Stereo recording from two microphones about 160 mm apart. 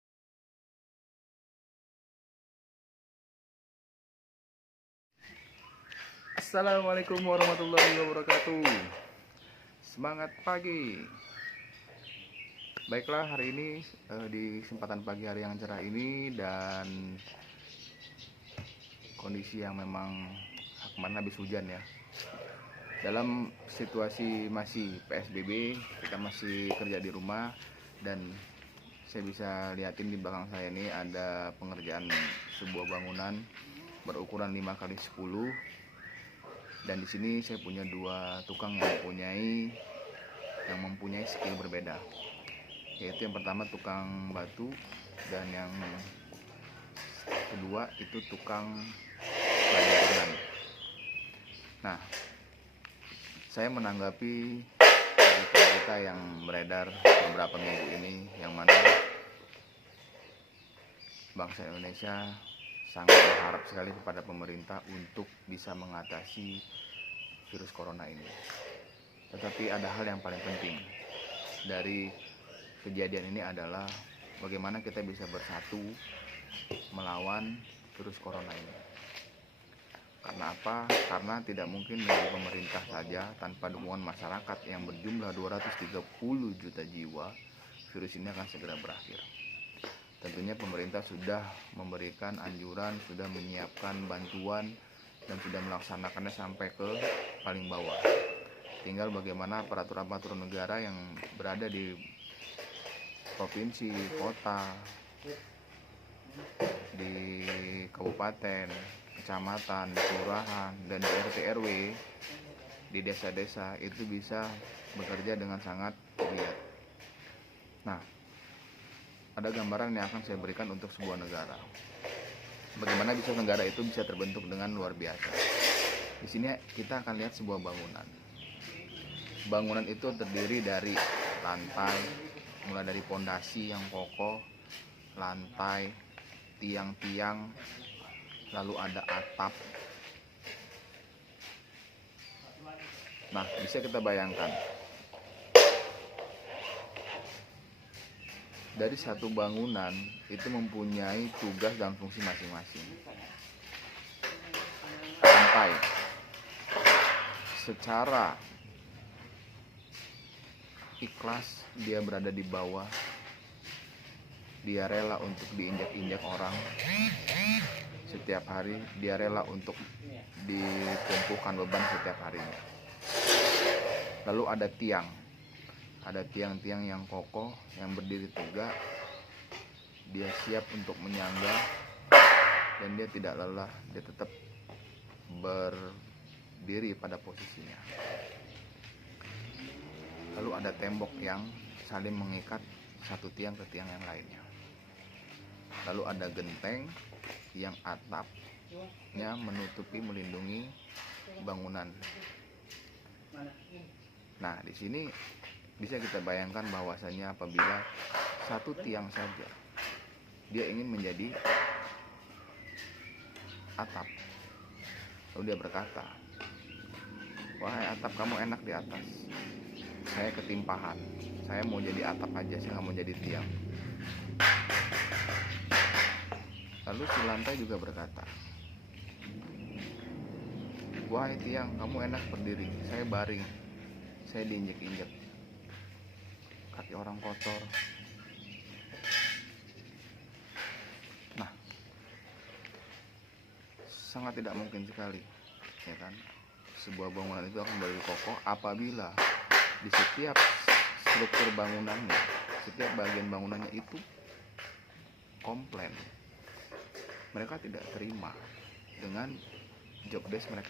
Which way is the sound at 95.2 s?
15° left (ahead or behind).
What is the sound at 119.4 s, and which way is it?
A man's voice, 20° left (ahead or behind).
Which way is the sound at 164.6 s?
20° left (ahead or behind).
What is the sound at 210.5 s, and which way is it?
Speech, 20° left (ahead or behind).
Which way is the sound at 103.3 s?
15° left (ahead or behind).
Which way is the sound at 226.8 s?
20° left (ahead or behind).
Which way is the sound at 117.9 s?
20° left (ahead or behind).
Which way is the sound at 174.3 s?
20° left (ahead or behind).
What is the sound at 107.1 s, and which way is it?
Speech, 20° left (ahead or behind).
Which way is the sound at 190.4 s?
15° left (ahead or behind).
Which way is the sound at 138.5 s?
15° left (ahead or behind).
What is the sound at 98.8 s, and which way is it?
Speech, 20° left (ahead or behind).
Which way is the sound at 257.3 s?
15° left (ahead or behind).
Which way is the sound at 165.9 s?
20° left (ahead or behind).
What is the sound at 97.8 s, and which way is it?
Speech, centre (ahead or behind).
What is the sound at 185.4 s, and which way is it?
Speech, 20° left (ahead or behind).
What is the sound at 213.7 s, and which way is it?
Speech, 20° left (ahead or behind).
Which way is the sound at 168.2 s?
20° left (ahead or behind).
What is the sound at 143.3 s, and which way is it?
Speech, 15° left (ahead or behind).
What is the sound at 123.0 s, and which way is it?
A man's voice, 20° left (ahead or behind).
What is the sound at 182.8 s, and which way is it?
Speech, 20° left (ahead or behind).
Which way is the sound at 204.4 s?
20° left (ahead or behind).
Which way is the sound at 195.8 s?
20° left (ahead or behind).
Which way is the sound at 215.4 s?
20° left (ahead or behind).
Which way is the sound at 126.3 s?
20° left (ahead or behind).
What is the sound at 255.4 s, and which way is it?
Speech, 15° left (ahead or behind).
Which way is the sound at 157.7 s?
20° left (ahead or behind).